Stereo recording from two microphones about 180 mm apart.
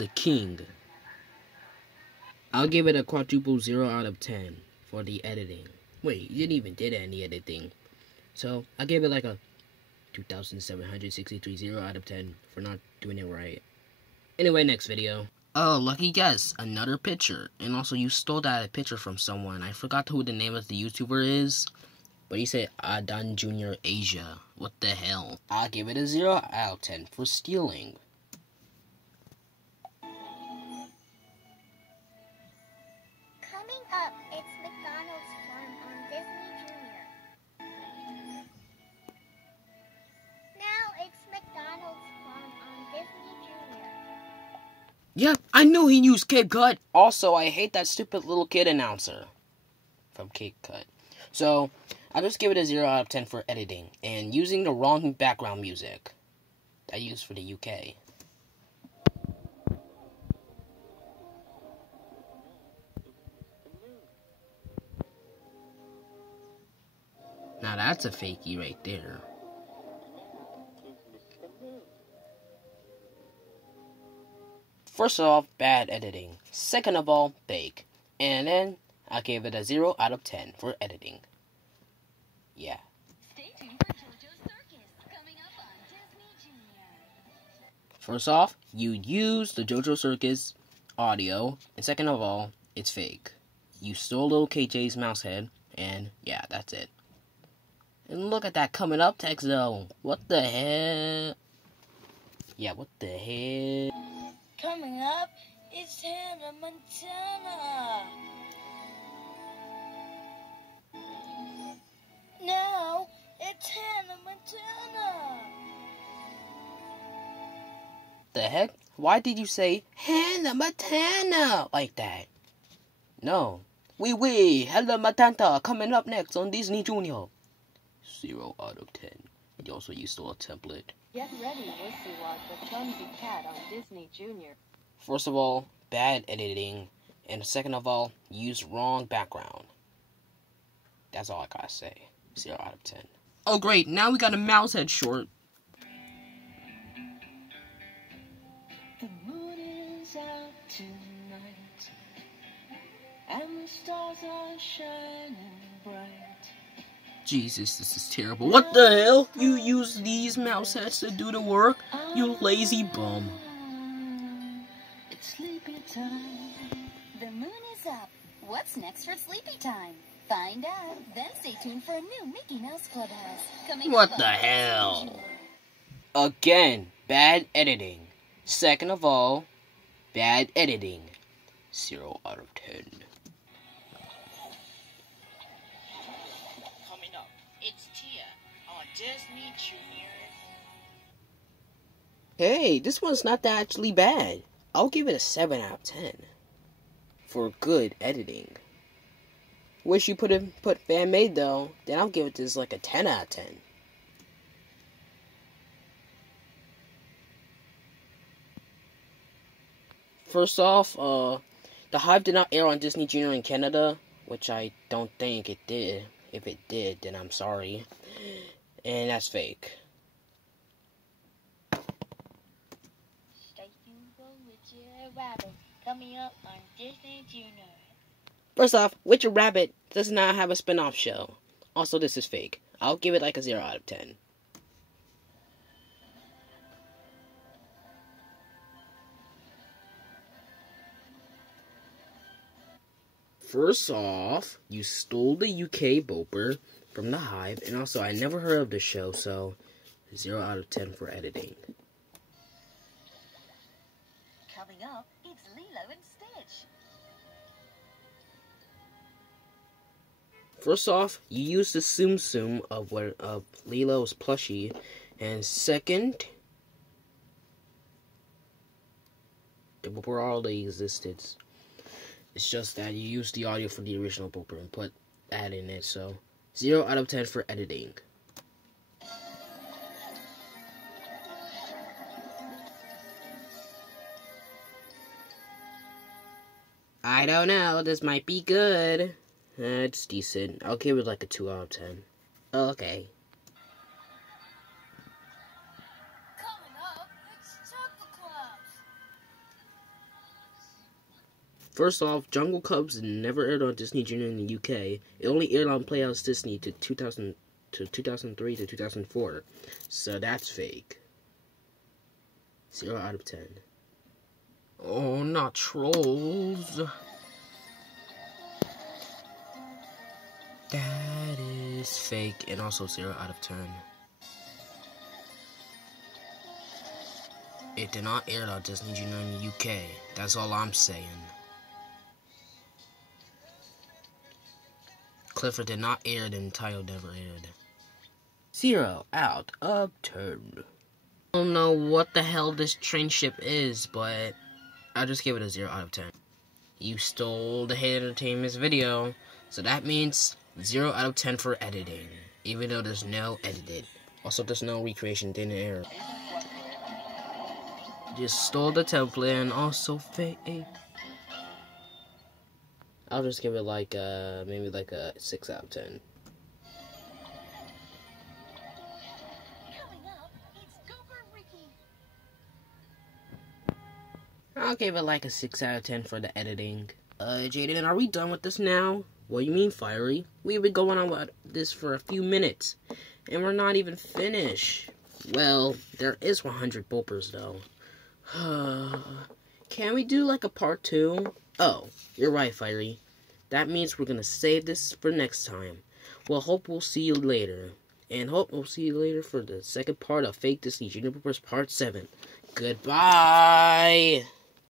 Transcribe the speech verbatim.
The king. I'll give it a quadruple zero out of ten for the editing. Wait, you didn't even did any editing. So, I'll give it like a two thousand seven hundred sixty-three zero out of ten for not doing it right. Anyway, next video. Oh, lucky guess, another picture. And also, you stole that picture from someone. I forgot who the name of the YouTuber is. But he said Adan Junior Asia. What the hell? I'll give it a zero out of ten for stealing. Coming up, it's McDonald's Fun on Disney Junior Now it's McDonald's Fun on Disney Junior Yeah, I knew he used CapCut. Also, I hate that stupid little kid announcer from CapCut. So, I'll just give it a zero out of ten for editing and using the wrong background music I used for the U K. Now that's a fakie right there. First off, bad editing. Second of all, fake. And then, I gave it a zero out of ten for editing. Yeah. Stay tuned for JoJo's Circus coming up on Disney Junior First off, you use the JoJo Circus audio. And second of all, it's fake. You stole little K J's mouse head. And yeah, that's it. And look at that coming up text though. What the hell? Yeah, what the hell? Coming up is Hannah Montana. Now it's Hannah Montana. The heck? Why did you say Hannah Montana like that? No. Wee wee, Hannah Montana coming up next on Disney Junior Zero out of ten. And you also used a template. Get ready, Lucy Watch the Clumsy Cat on Disney Junior First of all, bad editing. And second of all, use wrong background. That's all I gotta say. Zero out of ten. Oh great, now we got a mouse head short. The moon is out tonight, and the stars are shining bright. Jesus, this is terrible. What the hell? You use these mouse heads to do the work? You lazy bum. It's sleepy time. The moon is up. What's next for sleepy time? Find out. Then stay tuned for a new Mickey Mouse Clubhouse. Coming what the hell? Again, bad editing. Second of all, bad editing. Zero out of ten. Coming up, it's Tia on Disney Junior Hey, this one's not that actually bad. I'll give it a seven out of ten. For good editing. Wish you put it put fan made though. Then I'll give it this like a ten out of ten. First off, uh, the Hive did not air on Disney Junior in Canada, which I don't think it did. If it did, then I'm sorry. And that's fake. Stay tuned with your rabbit coming up on Disney Junior. First off, Witcher Rabbit does not have a spin-off show. Also, this is fake. I'll give it like a zero out of ten. First off, you stole the U K Boper from the Hive, and also I never heard of the show, so zero out of ten for editing. Coming up, it's Lilo and Stitch. First off, you used the Tsum Tsum of where of Lilo's plushie, and second, the Boper already existed. It's just that you used the audio for the original Boper and put that in it, so zero out of ten for editing. I don't know, this might be good. Uh, it's decent. I'll give it like a two out of ten. Oh, okay. Coming up, it's Jungle Clubs. First off, Jungle Clubs never aired on Disney Junior in the U K. It only aired on Playhouse Disney to two thousand to two thousand three to two thousand four. So that's fake. zero out of ten. Oh, not trolls. That is fake and also zero out of ten. It did not air on Disney Junior in the U K. That's all I'm saying. Clifford did not air and Tayo never aired. Zero out of ten. I don't know what the hell this train ship is, but I'll just give it a zero out of ten. You stole the Hey Entertainment's video, so that means zero out of ten for editing, even though there's no edited. Also, there's no recreation, didn't air. Just stole the template and also fake. I'll just give it like uh maybe like a six out of ten. I'll give it like a six out of ten for the editing. Uh, Jaden, are we done with this now? What do you mean, Fiery? We've been going on with this for a few minutes, and we're not even finished. Well, there is one hundred Bopers, though. Can we do, like, a part two? Oh, you're right, Fiery. That means we're gonna save this for next time. Well, hope we'll see you later. And hope we'll see you later for the second part of Fake Disney Junior Bopers Part seven. Goodbye!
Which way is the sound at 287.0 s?
15° left (ahead or behind).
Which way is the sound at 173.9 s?
5° left (ahead or behind).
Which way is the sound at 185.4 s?
35° left (ahead or behind).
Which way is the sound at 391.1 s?
10° left (ahead or behind).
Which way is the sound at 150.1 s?
30° left (ahead or behind).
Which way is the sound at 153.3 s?
30° left (ahead or behind).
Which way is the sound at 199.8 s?
15° left (ahead or behind).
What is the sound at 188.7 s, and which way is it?
Music, 40° left (ahead or behind).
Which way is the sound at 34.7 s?
35° left (ahead or behind).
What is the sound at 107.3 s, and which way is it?
Music, 40° left (ahead or behind).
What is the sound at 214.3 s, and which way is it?
Speech, 10° left (ahead or behind).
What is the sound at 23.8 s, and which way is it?
Speech, centre (ahead or behind).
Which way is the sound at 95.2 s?
5° left (ahead or behind).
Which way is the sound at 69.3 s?
15° left (ahead or behind).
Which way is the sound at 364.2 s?
Centre (ahead or behind).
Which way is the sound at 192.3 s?
15° left (ahead or behind).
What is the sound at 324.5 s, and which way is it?
Music, 20° left (ahead or behind).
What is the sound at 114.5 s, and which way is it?
Music, 40° left (ahead or behind).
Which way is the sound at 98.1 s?
5° left (ahead or behind).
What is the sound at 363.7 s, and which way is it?
Speech, 20° right (ahead or behind).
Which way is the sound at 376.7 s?
15° left (ahead or behind).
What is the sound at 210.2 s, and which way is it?
Speech, 10° left (ahead or behind).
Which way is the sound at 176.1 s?
5° left (ahead or behind).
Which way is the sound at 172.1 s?
15° left (ahead or behind).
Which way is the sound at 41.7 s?
5° left (ahead or behind).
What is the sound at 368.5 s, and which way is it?
Music, 10° left (ahead or behind).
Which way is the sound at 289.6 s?
10° left (ahead or behind).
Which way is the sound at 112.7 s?
40° left (ahead or behind).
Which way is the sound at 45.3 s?
Centre (ahead or behind).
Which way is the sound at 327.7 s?
5° left (ahead or behind).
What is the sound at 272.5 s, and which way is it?
Speech, 10° left (ahead or behind).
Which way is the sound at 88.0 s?
5° left (ahead or behind).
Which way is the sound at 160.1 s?
Centre (ahead or behind).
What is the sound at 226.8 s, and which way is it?
Speech, 40° left (ahead or behind).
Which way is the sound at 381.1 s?
15° left (ahead or behind).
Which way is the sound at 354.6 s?
5° right (ahead or behind).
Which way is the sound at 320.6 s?
5° left (ahead or behind).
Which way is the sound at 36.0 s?
15° left (ahead or behind).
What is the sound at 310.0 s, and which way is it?
Speech, 15° left (ahead or behind).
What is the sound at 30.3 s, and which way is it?
Music, 10° left (ahead or behind).